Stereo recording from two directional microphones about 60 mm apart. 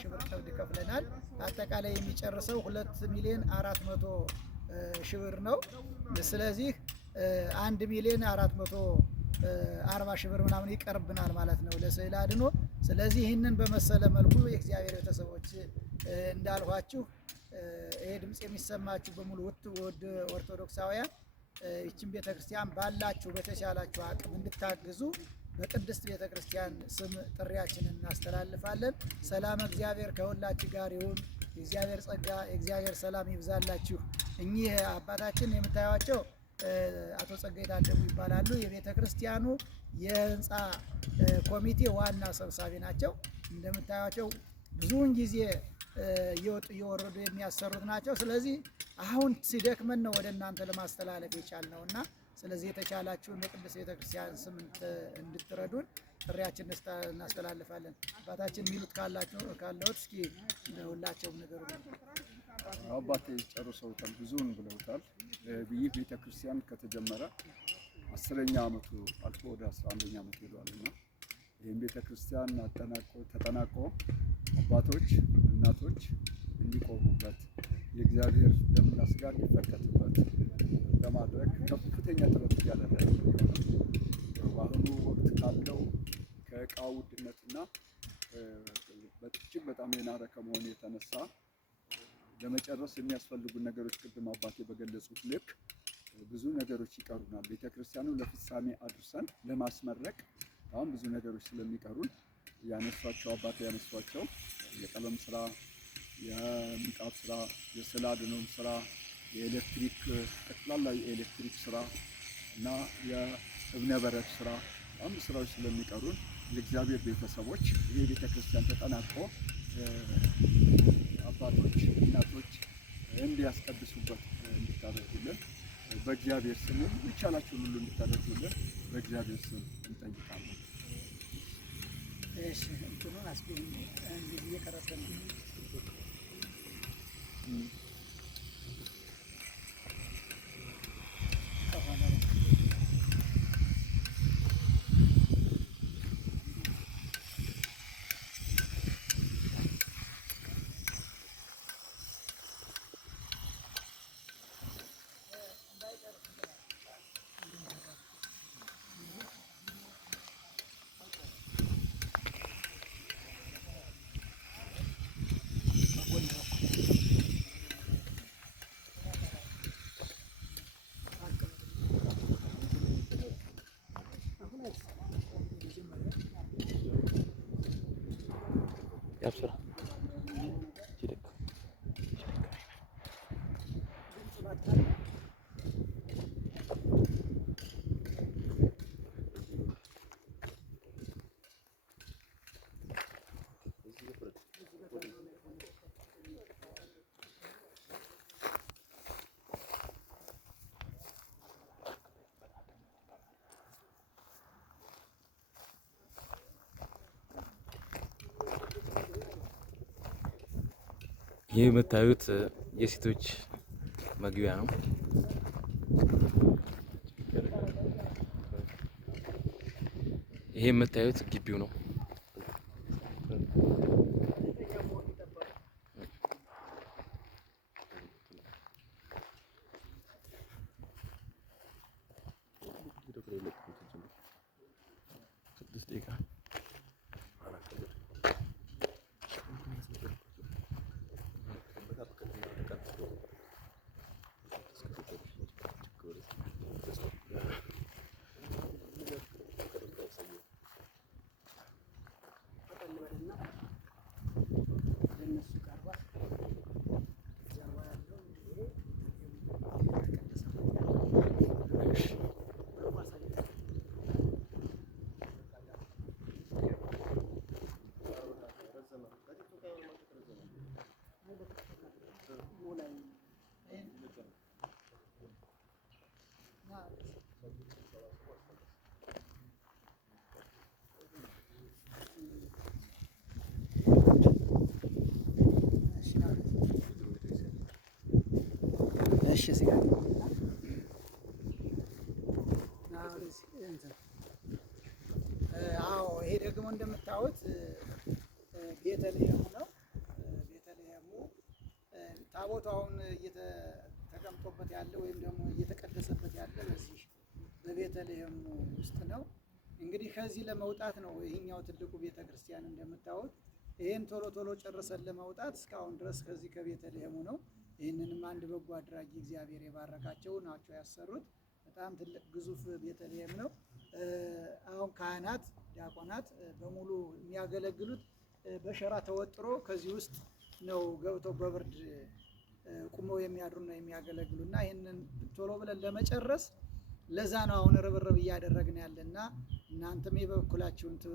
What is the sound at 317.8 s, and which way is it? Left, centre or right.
Speech, centre.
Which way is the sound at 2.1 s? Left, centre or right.
Centre.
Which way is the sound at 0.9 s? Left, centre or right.
Centre.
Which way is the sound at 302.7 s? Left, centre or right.
Centre.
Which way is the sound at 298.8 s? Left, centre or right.
Right.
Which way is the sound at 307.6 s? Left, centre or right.
Right.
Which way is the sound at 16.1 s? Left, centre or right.
Centre.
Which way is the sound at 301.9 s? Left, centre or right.
Centre.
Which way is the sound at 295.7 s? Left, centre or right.
Right.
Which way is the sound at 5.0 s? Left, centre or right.
Centre.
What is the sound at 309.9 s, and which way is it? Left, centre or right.
A man's voice, right.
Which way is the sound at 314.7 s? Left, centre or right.
Centre.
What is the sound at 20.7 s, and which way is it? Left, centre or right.
Speech, centre.